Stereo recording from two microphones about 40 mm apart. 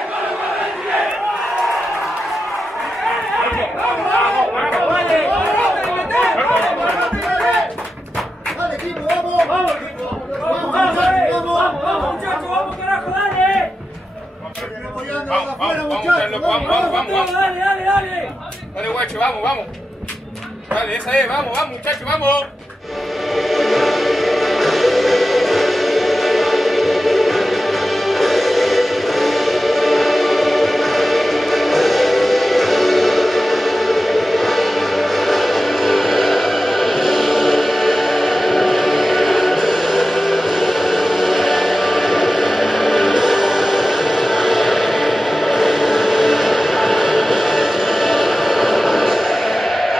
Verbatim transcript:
Dale, equipo, vamos. Vamos, equipo. Vamos, vamos, vamos, muchachos, vamos, carajo, dale. Vamos, vamos, vamos, vamos, vamos. Dale, dale, dale. Dale, guacho, vamos, vamos. Dale, esa es, vamos, vamos, muchachos, vamos.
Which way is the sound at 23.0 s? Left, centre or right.
Centre.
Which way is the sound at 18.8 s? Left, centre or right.
Left.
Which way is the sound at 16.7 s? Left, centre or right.
Centre.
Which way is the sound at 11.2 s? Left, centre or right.
Left.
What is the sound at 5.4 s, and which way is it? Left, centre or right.
Chatter, left.